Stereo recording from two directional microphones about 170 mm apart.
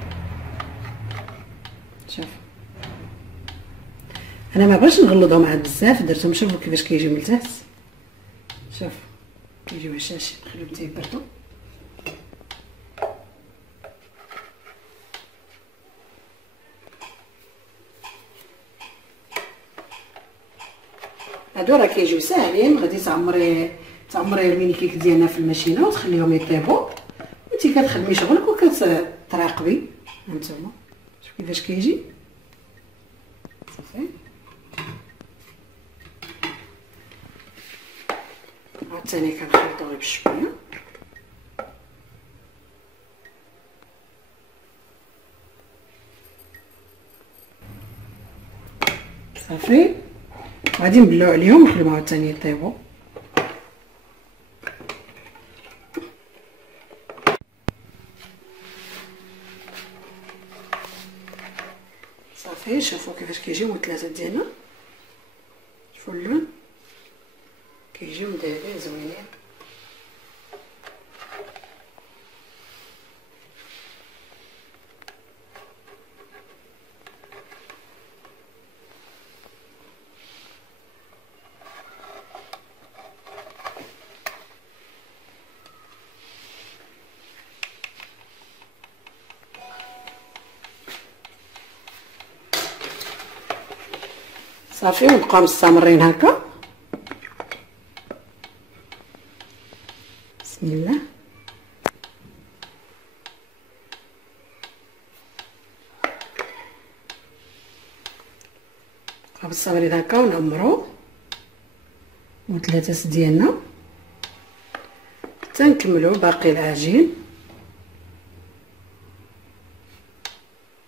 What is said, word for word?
شوف انا ما بغيتش نغلظهم عاد بزاف، درتهم شوفوا كيفاش كيجيو من تحت، شوف كيجيو هشاشين، نخليهم تيبردوا. هادو راه كيجيو ساهلين، غادي تعمري تعمري المينيكيك ديالنا في الماشينه وتخليهم يطيبوا، وانتي كتخدمي شغلك وكتراقبي. هانتوما شوف كيفاش كيجي صافي. عاوتاني كنخلطو غير بشويه، صافي غادي نبلعو عليهم ونخليهم عاوتاني يطيبوا. صافي شوفوا كيفاش كيجيو الثلاثه ديالنا، شوفوا اللون كيجيو مدابين زوينين. صافي ونبقاو مستمرين هكا. بسم الله. نبقاو مستمرين هكا ونعمرو وثلاثه ديالنا حتى نكملو باقي العجين.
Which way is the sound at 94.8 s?
30° right (ahead or behind).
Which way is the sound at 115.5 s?
45° right (ahead or behind).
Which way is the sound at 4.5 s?
45° right (ahead or behind).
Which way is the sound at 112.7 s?
45° right (ahead or behind).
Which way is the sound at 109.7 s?
50° right (ahead or behind).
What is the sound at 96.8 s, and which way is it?
Dishes, 5° left (ahead or behind).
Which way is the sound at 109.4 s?
50° right (ahead or behind).